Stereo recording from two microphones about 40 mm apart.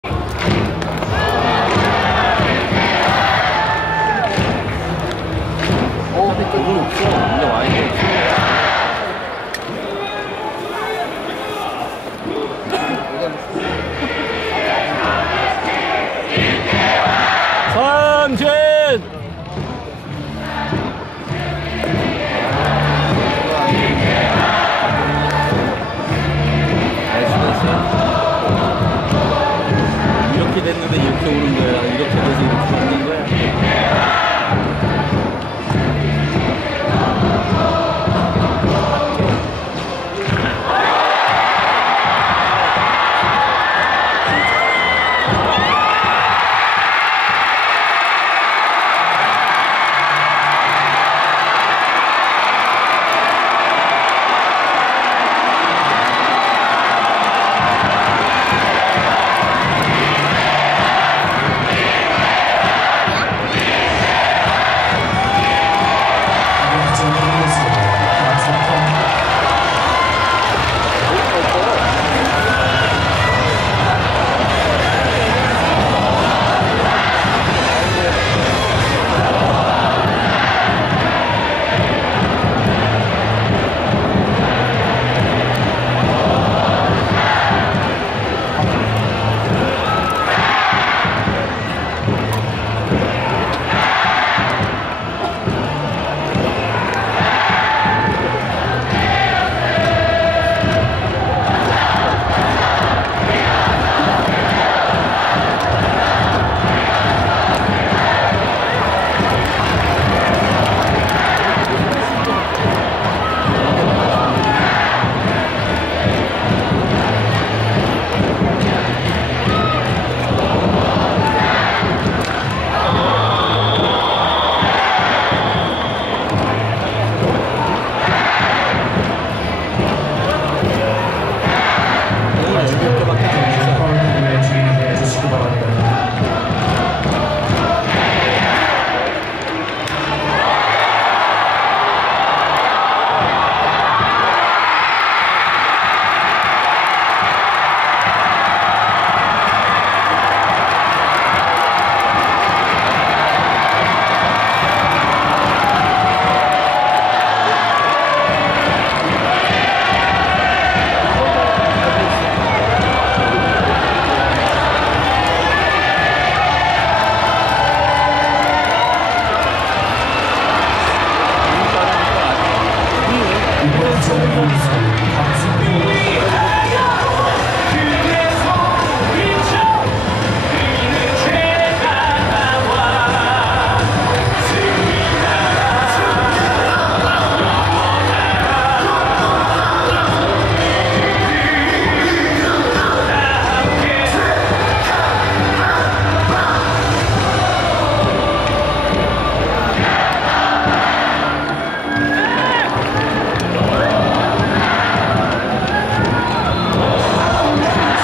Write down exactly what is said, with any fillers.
됐는데 이렇게 오는 거야. 이렇게 돼서 이렇게 맞는 거야.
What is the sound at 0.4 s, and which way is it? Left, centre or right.
Music, left.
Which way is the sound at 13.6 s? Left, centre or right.
Left.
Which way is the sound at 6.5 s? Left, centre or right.
Left.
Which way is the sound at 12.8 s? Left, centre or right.
Left.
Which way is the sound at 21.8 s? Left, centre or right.
Left.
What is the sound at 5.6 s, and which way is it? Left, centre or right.
Music, left.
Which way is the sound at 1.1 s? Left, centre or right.
Left.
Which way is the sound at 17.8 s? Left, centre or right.
Right.